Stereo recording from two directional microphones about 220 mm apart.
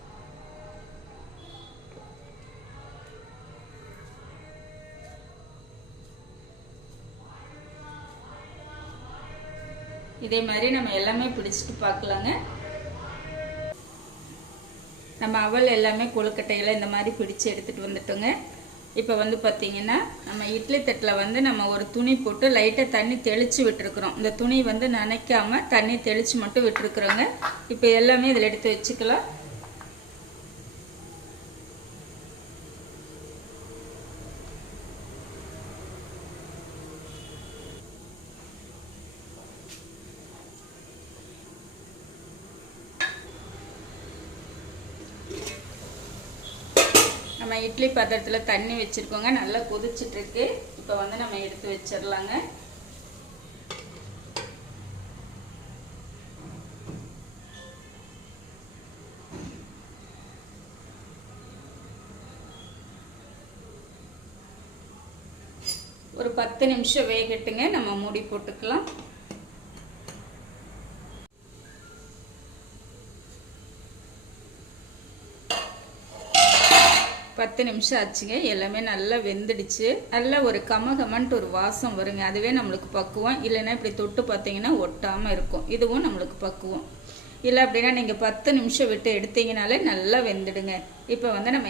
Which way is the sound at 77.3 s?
45° right (ahead or behind).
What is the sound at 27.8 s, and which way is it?
A woman's voice, 50° right (ahead or behind).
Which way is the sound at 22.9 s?
50° right (ahead or behind).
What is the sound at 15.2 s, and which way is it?
A woman's voice, 55° right (ahead or behind).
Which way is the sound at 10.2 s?
50° right (ahead or behind).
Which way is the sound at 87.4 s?
45° right (ahead or behind).